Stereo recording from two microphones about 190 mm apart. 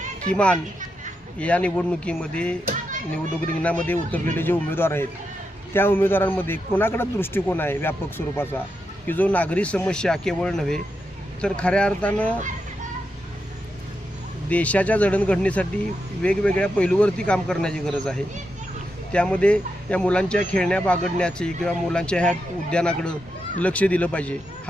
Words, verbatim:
किमान या निवडणुकीमध्ये निवडणूक रिंगणामध्ये उतरलेले जे उमेदवार आहेत त्या उमेदवारांमध्ये कोणाकडे दृष्टिकोन आहे व्यापक स्वरूपाचा की जो नागरी समस्या केवळ नव्हे तर खऱ्या अर्थानं देशाच्या जडणघडणीसाठी वेगवेगळ्या पैलूवरती काम करण्याची गरज आहे। त्यामध्ये त्या मुलांच्या खेळण्या बागडण्याची किंवा मुलांच्या ह्या उद्यानाकडं लक्ष दिलं पाहिजे।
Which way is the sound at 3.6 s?
5° left (ahead or behind).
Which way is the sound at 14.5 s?
5° left (ahead or behind).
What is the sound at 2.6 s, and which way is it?
A child's voice, 45° right (ahead or behind).